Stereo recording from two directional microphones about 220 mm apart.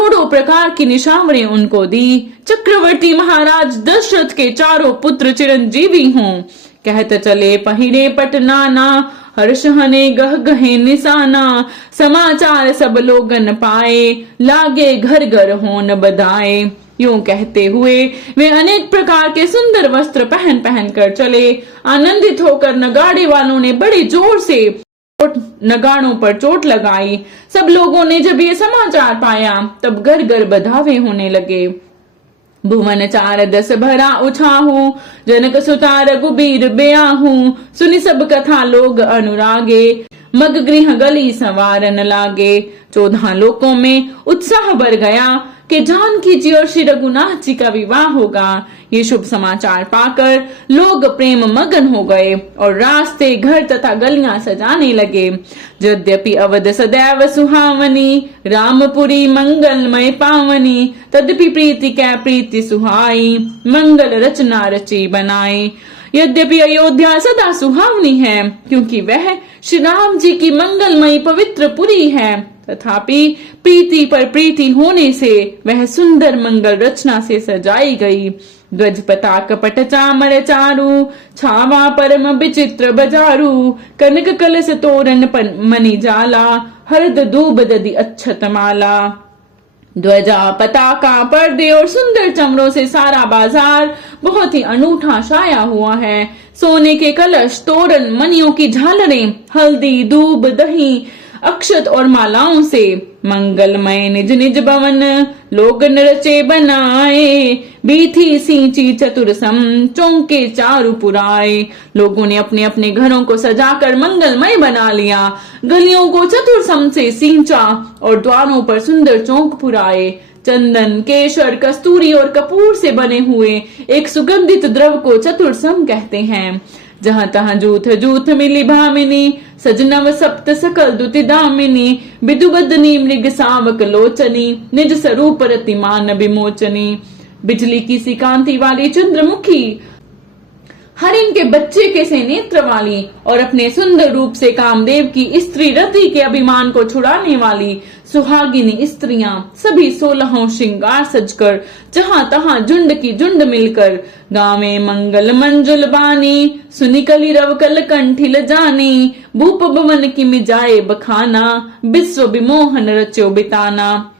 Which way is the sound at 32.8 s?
50° right (ahead or behind).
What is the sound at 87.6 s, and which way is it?
A woman's voice, 50° right (ahead or behind).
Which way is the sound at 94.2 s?
50° right (ahead or behind).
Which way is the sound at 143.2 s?
45° right (ahead or behind).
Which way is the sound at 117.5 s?
45° right (ahead or behind).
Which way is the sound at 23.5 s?
50° right (ahead or behind).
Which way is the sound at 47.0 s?
55° right (ahead or behind).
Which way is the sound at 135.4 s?
50° right (ahead or behind).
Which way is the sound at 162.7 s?
50° right (ahead or behind).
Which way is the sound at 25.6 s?
50° right (ahead or behind).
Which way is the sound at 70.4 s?
50° right (ahead or behind).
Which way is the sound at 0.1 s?
50° right (ahead or behind).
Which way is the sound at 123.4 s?
50° right (ahead or behind).